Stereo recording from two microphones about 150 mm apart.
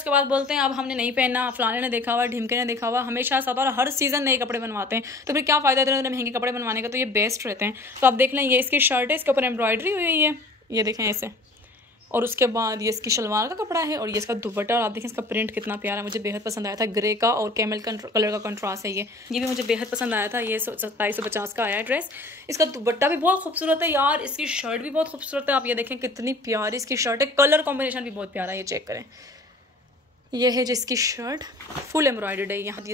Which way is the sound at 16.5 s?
20° right (ahead or behind).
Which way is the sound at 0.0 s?
10° right (ahead or behind).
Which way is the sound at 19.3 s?
5° right (ahead or behind).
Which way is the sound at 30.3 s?
25° right (ahead or behind).